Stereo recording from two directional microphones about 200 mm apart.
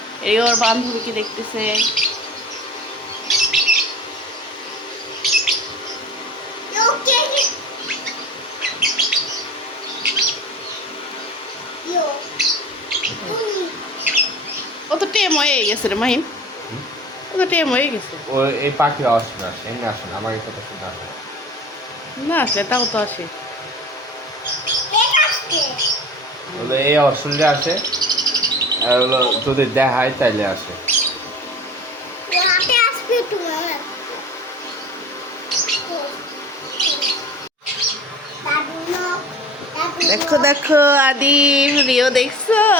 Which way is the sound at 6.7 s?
40° left (ahead or behind).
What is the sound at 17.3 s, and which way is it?
Speech, 5° left (ahead or behind).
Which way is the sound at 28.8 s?
15° right (ahead or behind).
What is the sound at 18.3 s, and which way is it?
Speech, 10° right (ahead or behind).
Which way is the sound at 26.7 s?
15° right (ahead or behind).